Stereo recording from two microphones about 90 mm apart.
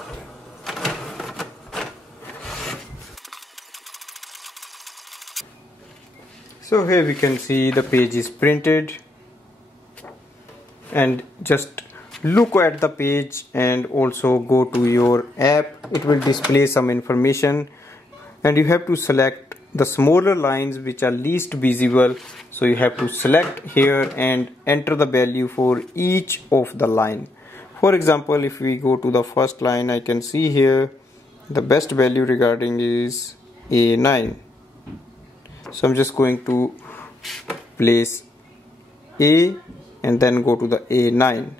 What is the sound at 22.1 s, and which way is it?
Speech, centre (ahead or behind).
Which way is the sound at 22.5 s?
20° left (ahead or behind).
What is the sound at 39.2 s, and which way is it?
Speech, 35° left (ahead or behind).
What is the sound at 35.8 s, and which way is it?
Speech, 30° left (ahead or behind).